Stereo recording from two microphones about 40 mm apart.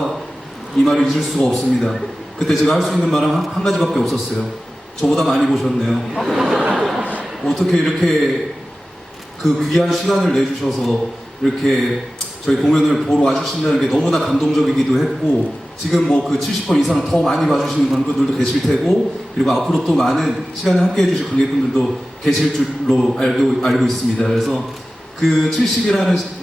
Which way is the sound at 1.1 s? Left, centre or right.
Centre.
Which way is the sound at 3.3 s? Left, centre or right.
Centre.